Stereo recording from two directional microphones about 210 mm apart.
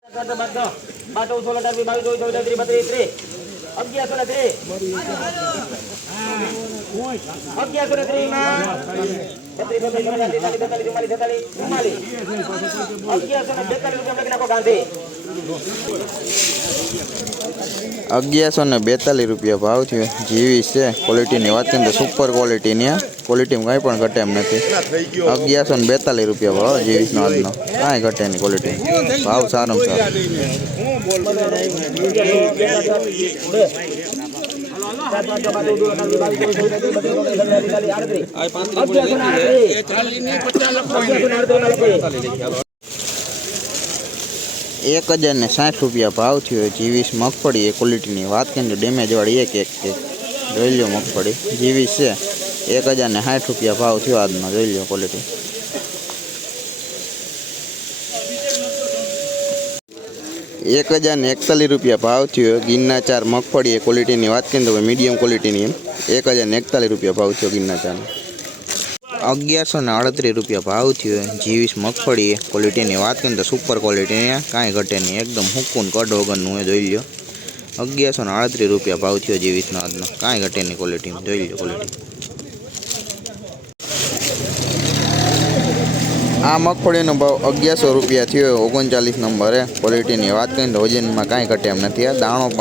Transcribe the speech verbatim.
બાર સોળ અઢાર બાવીસ ચોવીસ ચોવીસ ત્રીસ બત્રીસ ત્રીસ અગિયારસો ને ત્રીસ અગિયારસો ને ત્રીસ માં છત્રીસ બત્રીસ તેતાલીસ તેતાલીસ ચુમ્માલીસ તેતાલીસ ચુમ્માલીસ અગિયારસો ને બેતાલીસ રૂપિયા લખી નાખો ગાંધી અગિયારસો ને બેતાલીસ રૂપિયા ભાવ થયો જીવી છે ક્વોલિટીની વાત કરીએ તો સુપર ક્વોલિટીની ક્વોલિટીમાં કંઈ પણ ઘટે એમ નથી અગિયારસો ને બેતાલીસ રૂપિયા ભાવ જીવીસનો આજનો કાંઈ ઘટે નહીં ક્વોલિટી ભાવ સારો સારો એક હજાર ને સાઠ રૂપિયા ભાવ થયો જીવીસ મગફળી એ ક્વોલિટીની વાત કરીએ તો ડેમેજ વાળી એક એક એક જોઈ લો મગફળી જીવીસ છે એક હજાર ને સાઠ રૂપિયા ભાવ થયો આજનો જોઈ લો ક્વોલિટી એક હજાર ને એકતાલીસ રૂપિયા ભાવ થયો ગિરનાર ચાર મગફળી એ ક્વોલિટીની વાત કરીએ તો મીડિયમ ક્વોલિટીની એમ એક હજાર ને એકતાલીસ રૂપિયા ભાવ થયો ગિરનાર ચારનો અગિયારસો ને અડત્રીસ રૂપિયા ભાવ થયો જીવીસ મગફળી ક્વોલિટીની વાત કરીએ તો સુપર ક્વોલિટીની કાંઈ ઘટે નહીં એકદમ હુકુન કડ વગરનું એ જોઈ લો અગિયારસો ને અડત્રીસ રૂપિયા ભાવ થયો જીવીસનો આજનો કાંઈ ઘટે નહીં ક્વોલિટી જોઈ લો ક્વોલિટી આ મગફળીનો ભાવ અગિયારસો રૂપિયા થયો ઓગણચાલીસ નંબરે ક્વોલિટીની વાત કરીએ તો વજનમાં કાંઈ ઘટે એમ નથી આ દાણો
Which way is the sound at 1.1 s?
25° left (ahead or behind).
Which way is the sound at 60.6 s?
10° left (ahead or behind).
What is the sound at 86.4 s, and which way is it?
Speech, 5° left (ahead or behind).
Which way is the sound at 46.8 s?
10° left (ahead or behind).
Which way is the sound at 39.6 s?
30° left (ahead or behind).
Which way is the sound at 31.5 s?
40° left (ahead or behind).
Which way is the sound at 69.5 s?
10° left (ahead or behind).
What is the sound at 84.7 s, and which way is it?
Vehicle, 55° left (ahead or behind).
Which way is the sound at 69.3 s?
10° left (ahead or behind).